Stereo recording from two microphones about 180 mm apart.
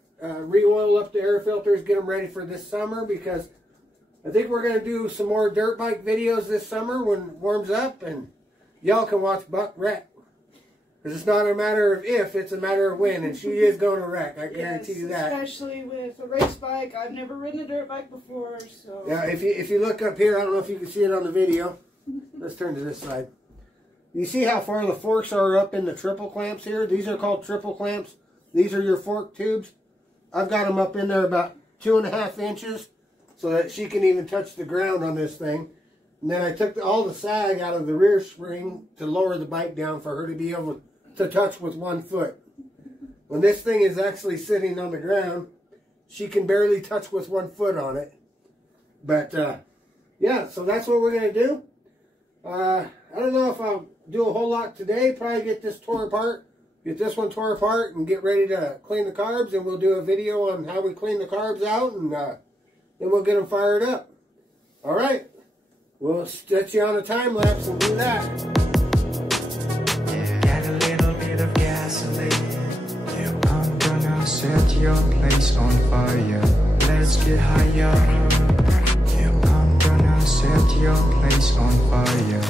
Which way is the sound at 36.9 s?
5° right (ahead or behind).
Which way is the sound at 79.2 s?
Centre (ahead or behind).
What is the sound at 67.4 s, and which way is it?
Music, centre (ahead or behind).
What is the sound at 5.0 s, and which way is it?
Speech, 5° right (ahead or behind).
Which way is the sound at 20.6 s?
10° right (ahead or behind).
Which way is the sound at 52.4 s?
10° right (ahead or behind).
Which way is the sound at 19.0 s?
5° right (ahead or behind).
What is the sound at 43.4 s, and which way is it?
Speech, 5° right (ahead or behind).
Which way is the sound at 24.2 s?
5° left (ahead or behind).